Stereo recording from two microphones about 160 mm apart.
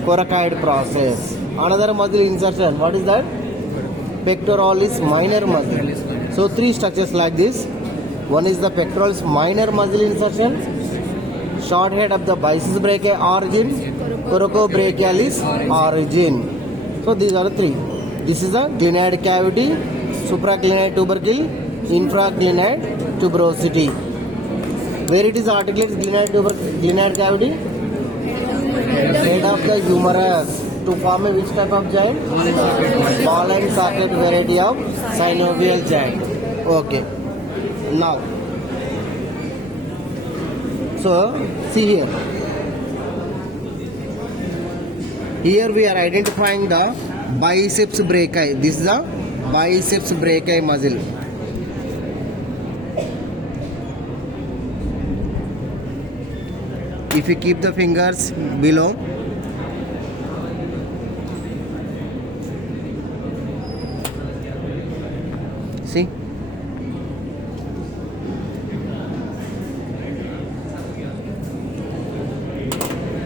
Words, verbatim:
coracoid process. Another muscle insertion. What is that? Pectoralis minor muscle. So three structures like this. One is the pectoralis minor muscle insertion. Short head of the biceps brachii origin. Coracobrachialis origin. So these are the three. This is the glenoid cavity, supraclinoid tubercle, infraclinoid tuberosity. Where it is articulated glenoid tubercle, glenoid cavity? Head of the humerus. To form a which type of joint? Ball and socket variety of synovial joint. Okay. Now, so see here. Here we are identifying the biceps brachii. This is the biceps brachii muscle. If you keep the fingers below, see,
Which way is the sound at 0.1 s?
45° right (ahead or behind).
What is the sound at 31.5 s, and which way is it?
Speech, 30° right (ahead or behind).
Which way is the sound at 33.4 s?
35° right (ahead or behind).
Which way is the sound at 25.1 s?
40° right (ahead or behind).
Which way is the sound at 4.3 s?
35° right (ahead or behind).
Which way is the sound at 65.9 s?
90° right.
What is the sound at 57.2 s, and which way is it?
Speech, 90° right.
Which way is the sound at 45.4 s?
50° right (ahead or behind).